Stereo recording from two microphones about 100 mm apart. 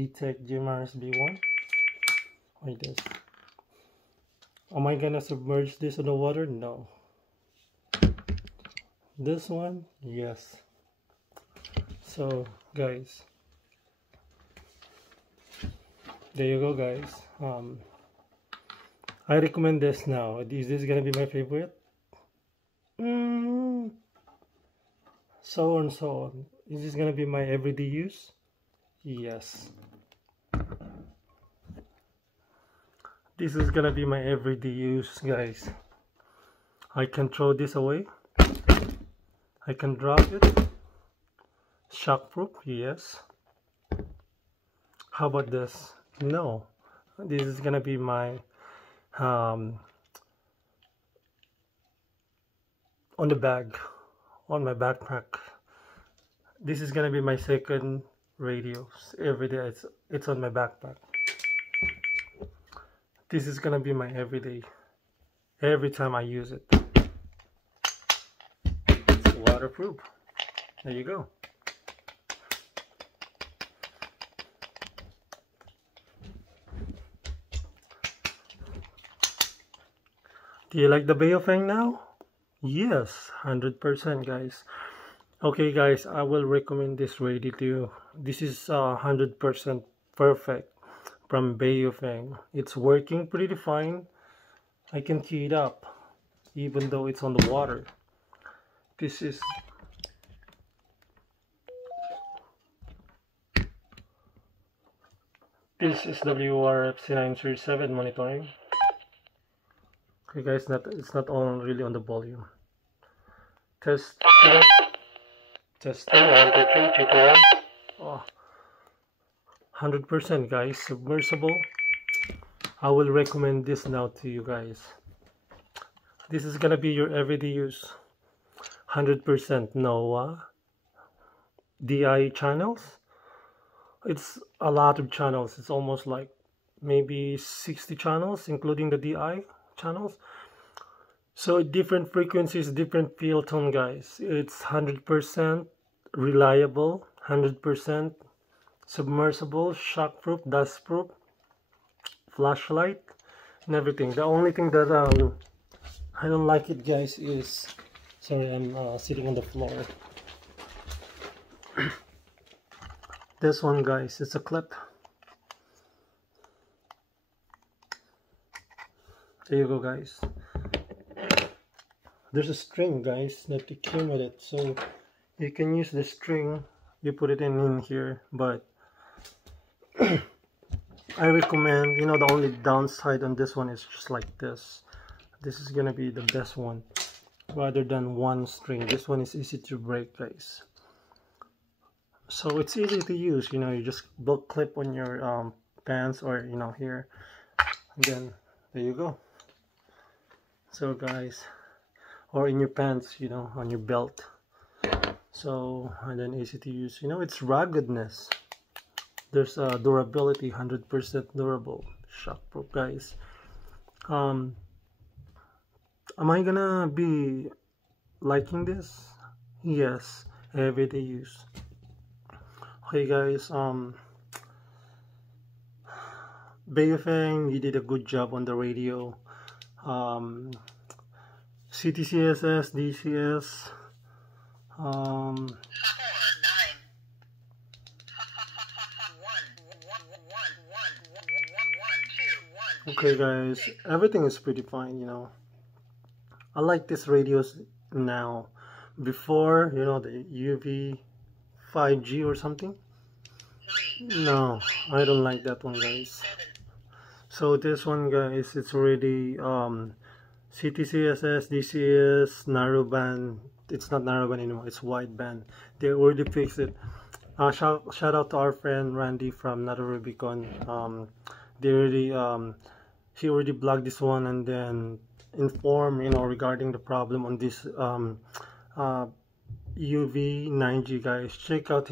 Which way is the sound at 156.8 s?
60° right (ahead or behind).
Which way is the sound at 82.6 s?
Centre (ahead or behind).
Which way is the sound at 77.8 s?
50° right (ahead or behind).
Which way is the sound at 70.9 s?
10° right (ahead or behind).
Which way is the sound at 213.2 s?
Centre (ahead or behind).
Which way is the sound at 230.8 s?
5° right (ahead or behind).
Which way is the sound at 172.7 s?
35° right (ahead or behind).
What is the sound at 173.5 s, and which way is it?
Speech, 60° right (ahead or behind).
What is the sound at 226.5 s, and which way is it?
Speech, 5° left (ahead or behind).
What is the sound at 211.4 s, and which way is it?
Speech, centre (ahead or behind).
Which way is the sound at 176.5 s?
5° left (ahead or behind).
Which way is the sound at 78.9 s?
40° right (ahead or behind).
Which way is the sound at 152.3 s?
5° right (ahead or behind).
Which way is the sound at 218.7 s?
Centre (ahead or behind).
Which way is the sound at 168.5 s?
5° right (ahead or behind).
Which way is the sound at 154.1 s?
10° left (ahead or behind).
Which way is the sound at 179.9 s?
25° right (ahead or behind).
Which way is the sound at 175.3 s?
10° left (ahead or behind).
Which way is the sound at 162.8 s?
Centre (ahead or behind).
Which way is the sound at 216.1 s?
Centre (ahead or behind).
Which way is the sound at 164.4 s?
5° left (ahead or behind).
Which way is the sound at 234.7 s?
15° right (ahead or behind).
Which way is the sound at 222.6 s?
Centre (ahead or behind).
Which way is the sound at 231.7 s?
5° left (ahead or behind).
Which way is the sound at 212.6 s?
5° left (ahead or behind).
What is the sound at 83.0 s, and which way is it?
Speech, 10° left (ahead or behind).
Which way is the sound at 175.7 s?
20° left (ahead or behind).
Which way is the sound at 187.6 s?
20° right (ahead or behind).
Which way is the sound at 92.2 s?
10° right (ahead or behind).